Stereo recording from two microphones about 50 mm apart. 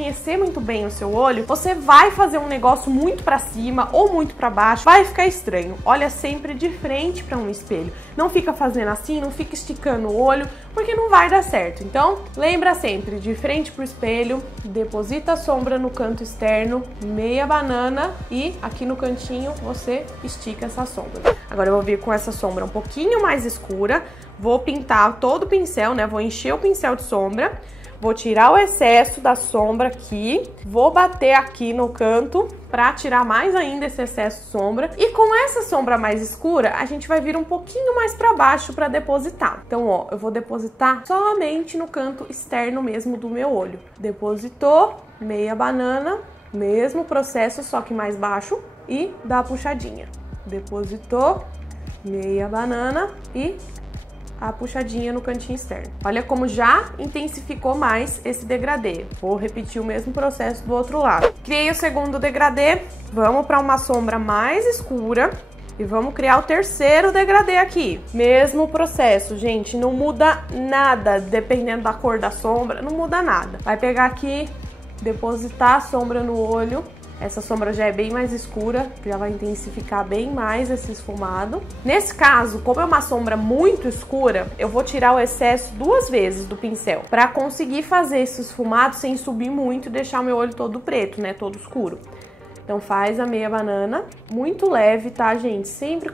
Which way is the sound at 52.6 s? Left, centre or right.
Centre.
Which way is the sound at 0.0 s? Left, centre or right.
Centre.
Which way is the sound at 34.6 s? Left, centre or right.
Centre.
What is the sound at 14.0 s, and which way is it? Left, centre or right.
A woman's voice, centre.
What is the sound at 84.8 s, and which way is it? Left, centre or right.
A woman's voice, left.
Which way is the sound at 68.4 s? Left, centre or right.
Left.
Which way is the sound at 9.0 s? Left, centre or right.
Centre.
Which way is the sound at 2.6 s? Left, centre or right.
Left.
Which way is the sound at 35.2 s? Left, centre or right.
Centre.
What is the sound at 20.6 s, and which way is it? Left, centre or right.
A woman's voice, centre.